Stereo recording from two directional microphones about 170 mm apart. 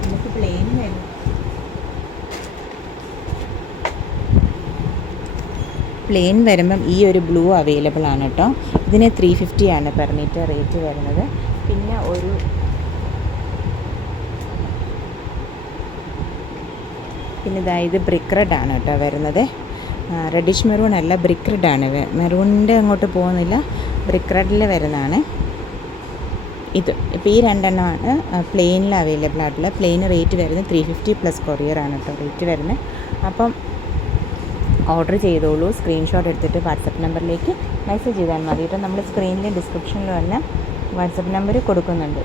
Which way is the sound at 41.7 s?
20° left (ahead or behind).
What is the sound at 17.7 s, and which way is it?
Speech, 10° left (ahead or behind).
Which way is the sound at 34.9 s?
5° left (ahead or behind).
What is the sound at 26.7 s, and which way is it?
Speech, 30° left (ahead or behind).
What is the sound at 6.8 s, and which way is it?
Speech, 35° left (ahead or behind).